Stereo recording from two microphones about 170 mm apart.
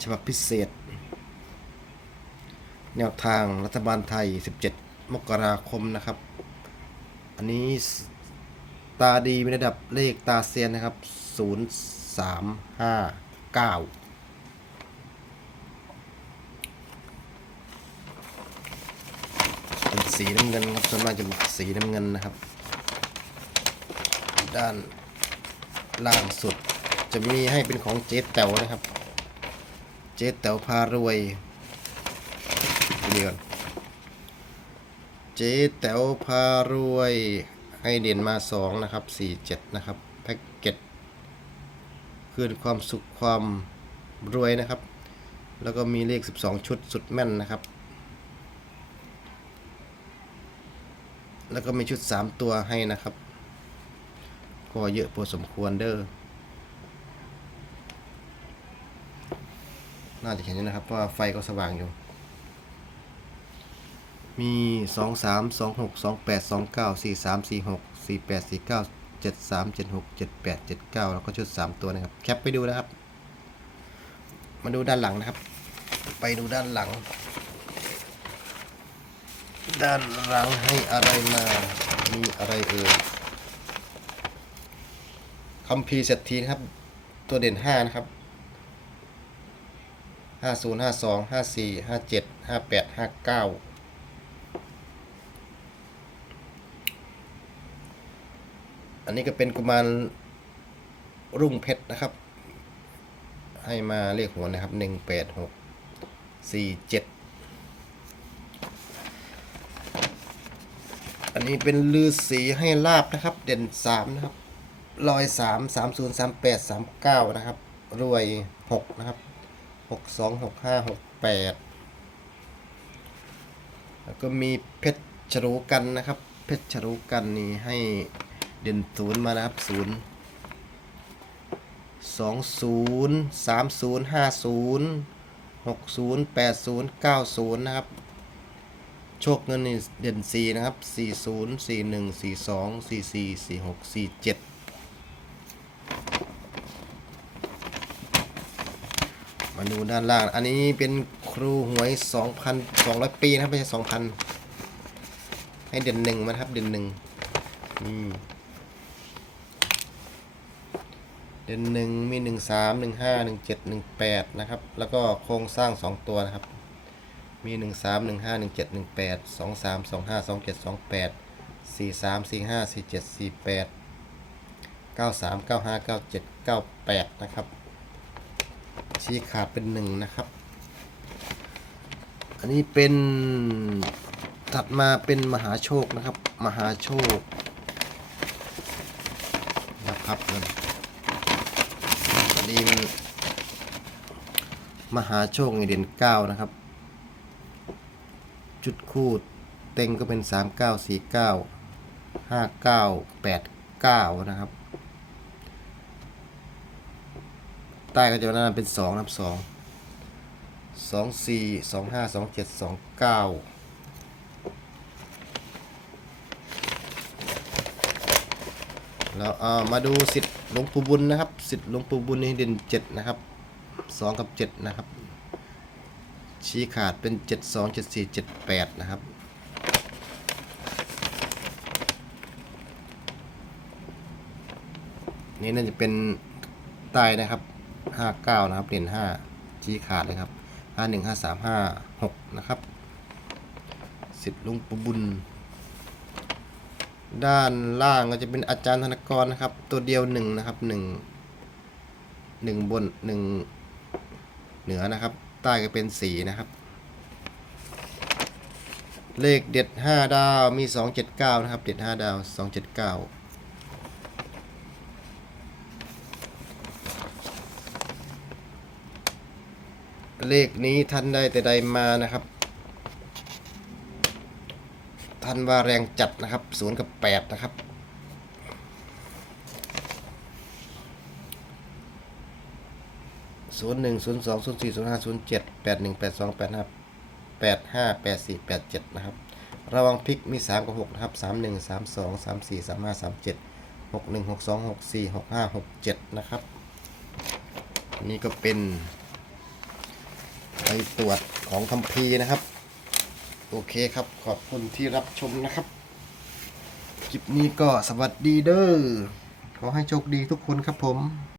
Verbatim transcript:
ฉบับพิเศษแนวทางรัฐบาลไทยสิบเจ็ดมกราคมนะครับอันนี้ตาดีมีระดับเลขตาเซียนนะครับศูนย์ สาม ห้า เก้าเป็นสีน้ำเงินครับส่วนมากจะเป็นสีน้ำเงินนะครับด้านล่างสุดจะมีให้เป็นของเจ๊แต๋วนะครับเจ๊แต๋วพารวยเดือนเจ๊แต๋วพารวยให้เด่นมาสองนะครับสี่เจ็ดนะครับแพ็กเกจคืนความสุขความรวยนะครับแล้วก็มีเลขสิบสองชุดสุดแม่นนะครับแล้วก็มีชุดสามตัวให้นะครับก็เยอะพอสมควรเด้อน่าจะเห็นนะครับเพราะว่าไฟก็สว่างอยู่มีสอง สาม สอง หก สอง แปด สอง เก้า สี่ สาม สี่ หก สี่ แปด สี่ เก้า เจ็ด สาม เจ็ด หก เจ็ด แปด เจ็ด เก้าแล้วก็ชุดสามตัวนะครับแคปไปดูนะครับมาดูด้านหลังนะครับไปดูด้านหลังด้านหลังให้อะไรมามีอะไรเอ่ยคัมภีร์เศรษฐีนะครับตัวเด่นห้านะครับห้า ศูนย์ ห้า สอง ห้า สี่ ห้า เจ็ด ห้า แปด ห้า เก้าอันนี้ก็เป็นกุมารรุ่งเพชรนะครับให้มาเลขหัวนะครับหนึ่ง แปด หก สี่ เจ็ดอันนี้เป็นฤาษีให้ลาบนะครับเด่นสามนะครับลอยสาม สาม ศูนย์ สาม แปด สาม เก้านะครับรวยหกนะครับหก สอง หก ห้า หก แปดแล้วก็มีเพชรฉลูกันนะครับเพชรฉลูกันนี่ให้เด่นศูนย์มานะครับศูนย์ สอง ศูนย์ สาม ศูนย์ ห้า ศูนย์ หก ศูนย์ แปด ศูนย์ เก้า ศูนย์นะครับโชคเงินนี่เด่นสี่นะครับสี่ ศูนย์ สี่ หนึ่ง สี่ สอง สี่ สี่ สี่ หก สี่ เจ็ดมาดูด้านล่างอันนี้เป็นครูหวย สองพันสองร้อย ปีนะครับไม่ใช่ สองพัน ให้เด่นหนึ่งมาครับเด่นหนึ่งนี่ เด่นหนึ่งมีหนึ่งสามหนึ่งห้าหนึ่งเจ็ดหนึ่งแปดนะครับแล้วก็โครงสร้างสองตัวนะครับมีหนึ่งสามหนึ่งห้าหนึ่งเจ็ดหนึ่งแปดสองสามสองห้าสองเจ็ดสองแปดสี่สามสี่ห้าสี่เจ็ดสี่แปดเก้าสามเก้าห้าเก้าเจ็ดเก้าแปดนะครับชี้ขาดเป็นหนึ่งนะครับอันนี้เป็นถัดมาเป็นมหาโชคนะครับมหาโชคนะครับอันนี้มันมหาโชคเด่นเก้านะครับจุดคู่เต็งก็เป็นสามเก้าสี่เก้าห้าเก้าแปดเก้านะครับใต้ก็จะน่าเป็นสองนะครับสองสองสี่สองห้าสองเจ็ดสองเก้าแล้วเอามาดูสิทธิ์หลวงปู่บุญนะครับสิทธิ์หลวงปู่บุญนี่เด่นเจ็ดนะครับสองกับเจ็ดนะครับชี้ขาดเป็นเจ็ดสองเจ็ดสี่เจ็ดแปดนะครับนี่น่าจะเป็นใต้นะครับห้าเก้านะครับเด่นห้าชี้ขาดเลยครับห้าหนึ่งห้าสามห้าหกนะครับสิทธิ์หลวงปู่บุญด้านล่างก็จะเป็นอาจารย์ธนกรนะครับตัวเดียวหนึ่งนะครับหนึ่งหนึ่งบนหนึ่งเหนือนะครับใต้ก็เป็นสี่นะครับเลขเด็ดห้าดาวมีสองเจ็ดเก้านะครับเด็ดห้าดาวสองเจ็ดเก้าเลขนี้ท่านได้แต่ใดมานะครับท่านว่าแรงจัดนะครับศูนย์กับแปดนะครับศูนย์หนึ่งศูนย์สองศูนย์สี่ศูนย์ห้าศูนย์เจ็ดแปดหนึ่งแปดสองแปดห้าแปดห้าแปดสี่แปดเจ็ดนะครับระวังพลิกมีสามกับหกนะครับสามหนึ่งสามสองสามสี่สามห้าสามเจ็ดหกหนึ่งหกสองหกสี่หกห้าหกเจ็ดนะครับนี่ก็เป็นไปตรวจของคัมภีร์นะครับโอเคครับขอบคุณที่รับชมนะครับคลิปนี้ก็สวัสดีเด้อขอให้โชคดีทุกคนครับผม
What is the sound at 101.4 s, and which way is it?
Speech, 5° right (ahead or behind).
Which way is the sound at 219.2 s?
Centre (ahead or behind).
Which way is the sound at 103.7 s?
5° right (ahead or behind).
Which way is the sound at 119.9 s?
10° left (ahead or behind).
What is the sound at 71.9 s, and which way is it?
Speech, 5° right (ahead or behind).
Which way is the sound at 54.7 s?
5° right (ahead or behind).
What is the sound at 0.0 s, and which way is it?
Speech, centre (ahead or behind).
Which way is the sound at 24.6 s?
5° left (ahead or behind).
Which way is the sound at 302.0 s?
15° right (ahead or behind).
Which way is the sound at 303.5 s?
Centre (ahead or behind).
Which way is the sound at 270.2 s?
5° right (ahead or behind).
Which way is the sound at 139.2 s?
Centre (ahead or behind).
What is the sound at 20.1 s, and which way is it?
Speech, centre (ahead or behind).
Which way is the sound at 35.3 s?
Centre (ahead or behind).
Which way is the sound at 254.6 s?
Centre (ahead or behind).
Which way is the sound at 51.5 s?
Centre (ahead or behind).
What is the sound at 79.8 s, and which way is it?
Speech, centre (ahead or behind).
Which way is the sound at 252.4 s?
5° right (ahead or behind).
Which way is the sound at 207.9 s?
10° right (ahead or behind).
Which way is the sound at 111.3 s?
5° right (ahead or behind).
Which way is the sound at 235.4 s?
15° right (ahead or behind).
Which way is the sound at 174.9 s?
10° left (ahead or behind).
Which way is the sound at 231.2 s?
55° left (ahead or behind).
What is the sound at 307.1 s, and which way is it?
Speech, 10° right (ahead or behind).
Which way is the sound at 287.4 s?
10° left (ahead or behind).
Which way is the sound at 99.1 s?
5° right (ahead or behind).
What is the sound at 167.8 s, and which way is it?
Speech, 5° left (ahead or behind).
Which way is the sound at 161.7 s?
10° left (ahead or behind).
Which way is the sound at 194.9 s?
10° right (ahead or behind).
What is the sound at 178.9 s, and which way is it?
Speech, 15° left (ahead or behind).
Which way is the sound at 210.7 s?
5° left (ahead or behind).